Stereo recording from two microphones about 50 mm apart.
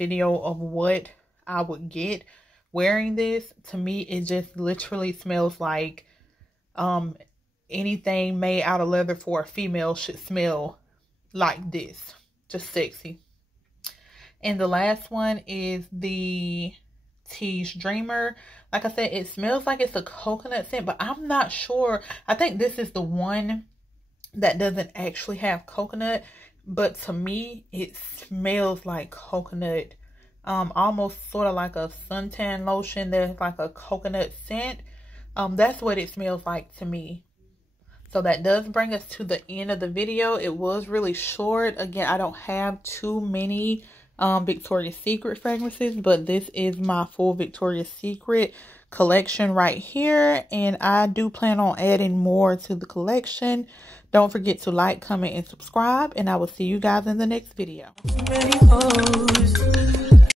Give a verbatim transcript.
video of what I would get wearing this. To me, it just literally smells like um anything made out of leather for a female should smell like this. Just sexy. And the last one is the Tease Dreamer. Like I said, it smells like it's a coconut scent, but I'm not sure. I think this is the one that doesn't actually have coconut, but to me it smells like coconut. Um almost sort of like a suntan lotion. There's like a coconut scent. Um that's what it smells like to me. So that does bring us to the end of the video. It was really short. Again, I don't have too many um Victoria's Secret fragrances, but this is my full Victoria's Secret collection right here, and I do plan on adding more to the collection. Don't forget to like, comment, and subscribe, and I will see you guys in the next video.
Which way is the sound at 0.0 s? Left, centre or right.
Left.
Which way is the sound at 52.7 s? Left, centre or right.
Centre.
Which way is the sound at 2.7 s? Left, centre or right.
Centre.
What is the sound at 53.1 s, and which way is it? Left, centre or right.
Speech, left.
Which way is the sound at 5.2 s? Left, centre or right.
Centre.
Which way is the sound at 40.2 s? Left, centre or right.
Left.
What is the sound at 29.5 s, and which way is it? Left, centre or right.
Speech, left.